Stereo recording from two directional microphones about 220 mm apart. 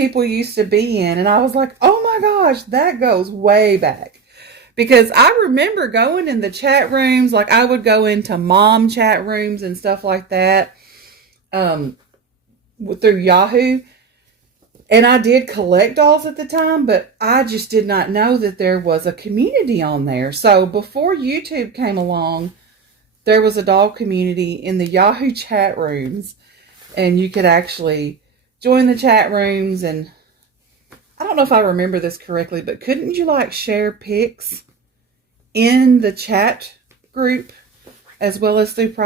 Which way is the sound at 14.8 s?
50° right (ahead or behind).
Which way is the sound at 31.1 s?
45° right (ahead or behind).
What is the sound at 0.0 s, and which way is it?
A woman's voice, 45° right (ahead or behind).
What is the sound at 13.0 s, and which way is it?
A woman's voice, 45° right (ahead or behind).